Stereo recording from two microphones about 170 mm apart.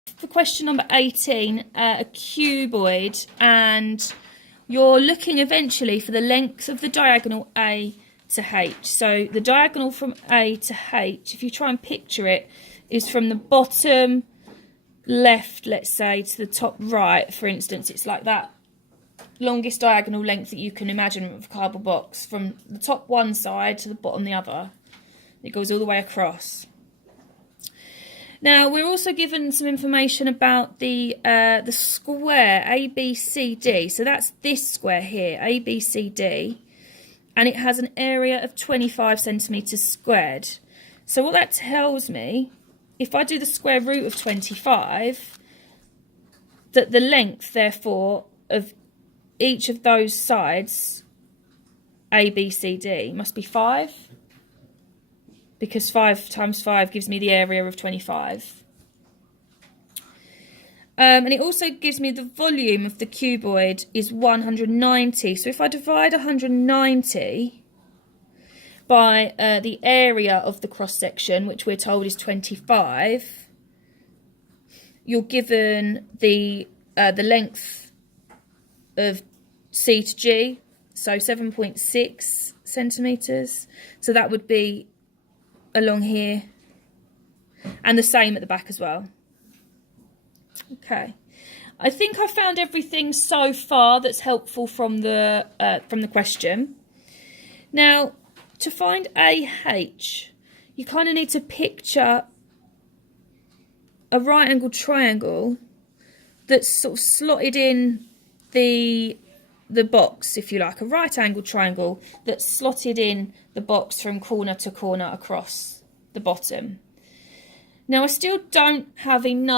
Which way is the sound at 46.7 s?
40° left (ahead or behind).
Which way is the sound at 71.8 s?
40° left (ahead or behind).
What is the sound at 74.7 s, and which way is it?
Speech, 50° left (ahead or behind).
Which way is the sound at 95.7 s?
40° left (ahead or behind).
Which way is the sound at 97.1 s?
50° left (ahead or behind).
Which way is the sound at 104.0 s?
45° left (ahead or behind).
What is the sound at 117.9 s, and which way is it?
Speech, 40° left (ahead or behind).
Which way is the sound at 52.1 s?
45° left (ahead or behind).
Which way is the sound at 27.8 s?
45° left (ahead or behind).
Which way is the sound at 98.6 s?
45° left (ahead or behind).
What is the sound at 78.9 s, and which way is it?
A woman's voice, 55° left (ahead or behind).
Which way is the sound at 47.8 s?
40° left (ahead or behind).